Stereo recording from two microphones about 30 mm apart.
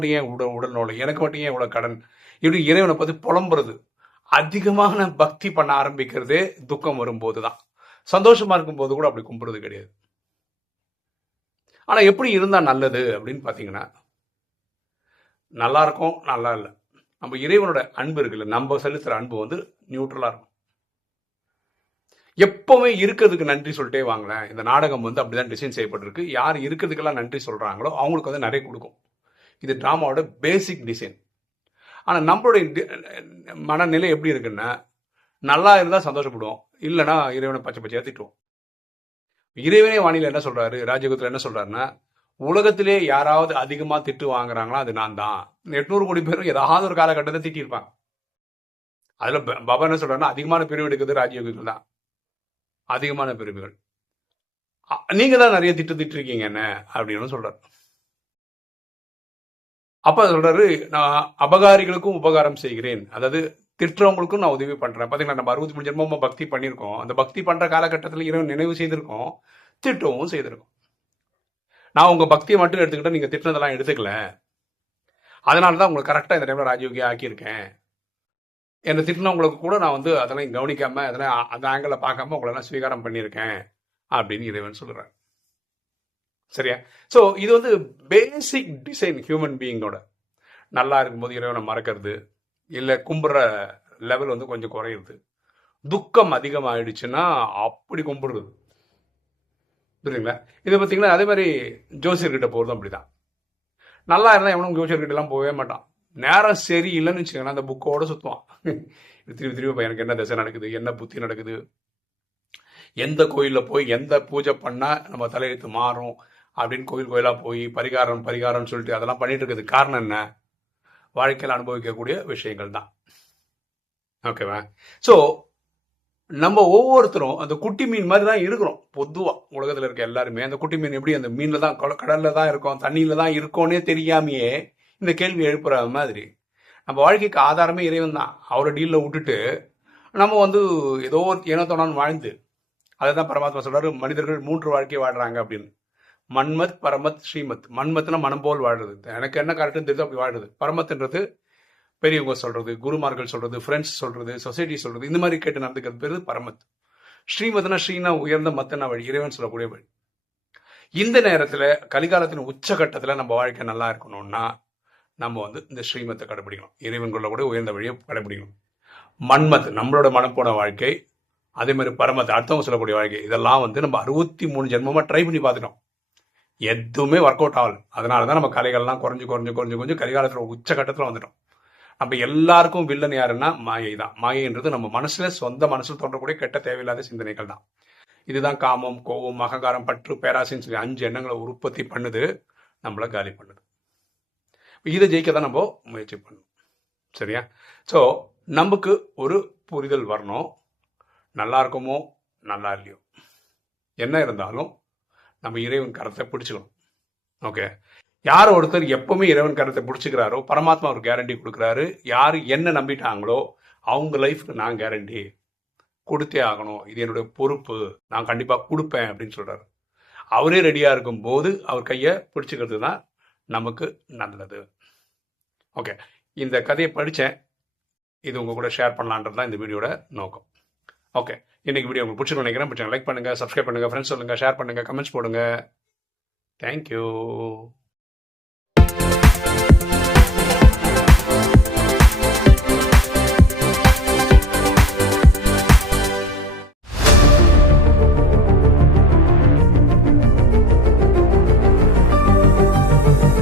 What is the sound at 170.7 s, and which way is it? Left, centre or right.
A man's voice, right.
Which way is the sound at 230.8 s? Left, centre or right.
Centre.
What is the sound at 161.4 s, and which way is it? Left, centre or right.
Speech, centre.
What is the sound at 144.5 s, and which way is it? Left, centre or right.
A man's voice, centre.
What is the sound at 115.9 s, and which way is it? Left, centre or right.
A man's voice, centre.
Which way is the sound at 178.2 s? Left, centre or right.
Right.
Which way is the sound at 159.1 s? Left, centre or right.
Centre.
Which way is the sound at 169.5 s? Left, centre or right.
Centre.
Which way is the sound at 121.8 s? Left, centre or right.
Right.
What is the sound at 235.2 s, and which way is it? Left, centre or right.
Speech, centre.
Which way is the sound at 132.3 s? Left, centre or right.
Right.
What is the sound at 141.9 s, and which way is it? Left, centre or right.
A man's voice, right.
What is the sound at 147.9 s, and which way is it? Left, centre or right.
A man's voice, centre.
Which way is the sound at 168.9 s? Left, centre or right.
Centre.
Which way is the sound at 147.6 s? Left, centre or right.
Right.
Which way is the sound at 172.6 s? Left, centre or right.
Right.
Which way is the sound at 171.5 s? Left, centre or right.
Centre.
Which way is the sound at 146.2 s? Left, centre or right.
Right.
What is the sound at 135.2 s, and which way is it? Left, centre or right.
A man's voice, centre.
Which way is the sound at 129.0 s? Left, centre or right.
Right.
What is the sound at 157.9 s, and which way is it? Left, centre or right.
A man's voice, right.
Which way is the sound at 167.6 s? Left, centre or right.
Centre.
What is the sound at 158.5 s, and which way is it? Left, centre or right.
A man's voice, centre.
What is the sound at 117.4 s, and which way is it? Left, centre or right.
A man's voice, centre.